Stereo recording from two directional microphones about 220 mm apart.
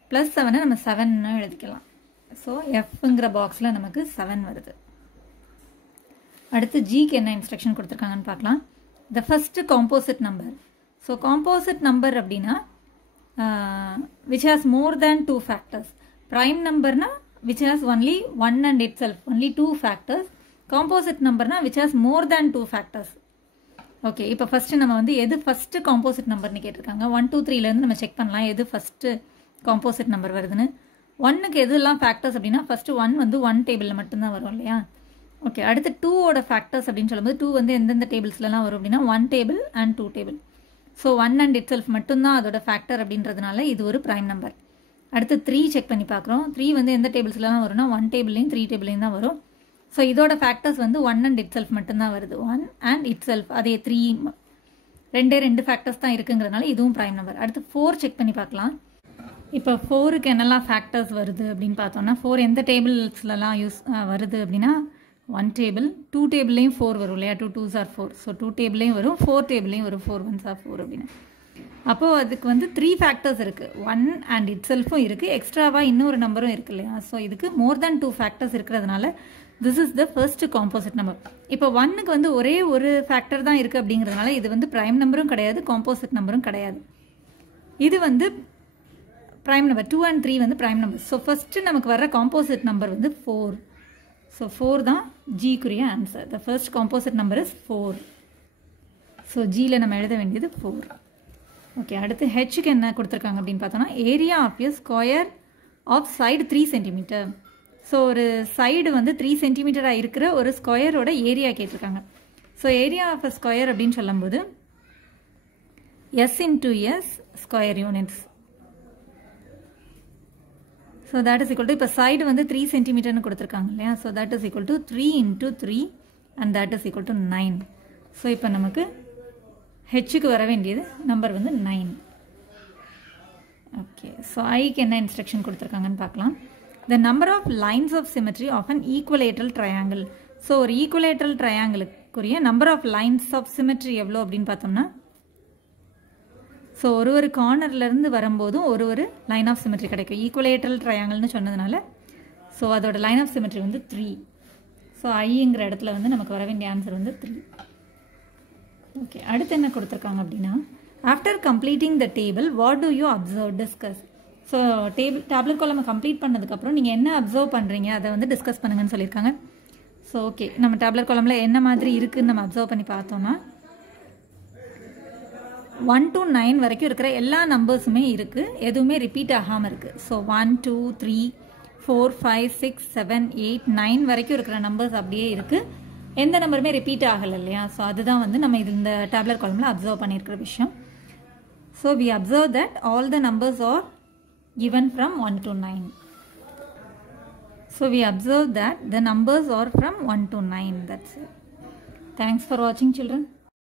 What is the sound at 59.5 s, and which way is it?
A woman's voice, 25° right (ahead or behind).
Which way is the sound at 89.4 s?
45° right (ahead or behind).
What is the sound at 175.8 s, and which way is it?
A woman's voice, 45° right (ahead or behind).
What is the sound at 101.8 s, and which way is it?
A woman's voice, 35° right (ahead or behind).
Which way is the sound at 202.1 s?
25° right (ahead or behind).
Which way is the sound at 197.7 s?
35° right (ahead or behind).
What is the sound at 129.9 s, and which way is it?
A woman's voice, 40° right (ahead or behind).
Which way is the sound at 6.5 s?
35° left (ahead or behind).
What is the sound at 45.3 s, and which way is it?
A woman's voice, 45° left (ahead or behind).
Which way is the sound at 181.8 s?
45° right (ahead or behind).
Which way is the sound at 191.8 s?
40° right (ahead or behind).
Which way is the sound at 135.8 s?
35° right (ahead or behind).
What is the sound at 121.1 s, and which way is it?
A woman's voice, 45° right (ahead or behind).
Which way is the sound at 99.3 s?
35° right (ahead or behind).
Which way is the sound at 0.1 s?
45° left (ahead or behind).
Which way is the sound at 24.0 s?
50° left (ahead or behind).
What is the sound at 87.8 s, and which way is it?
A woman's voice, 45° right (ahead or behind).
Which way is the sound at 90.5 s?
45° right (ahead or behind).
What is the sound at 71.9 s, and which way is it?
A woman's voice, 45° right (ahead or behind).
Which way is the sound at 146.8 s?
45° right (ahead or behind).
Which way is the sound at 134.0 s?
40° right (ahead or behind).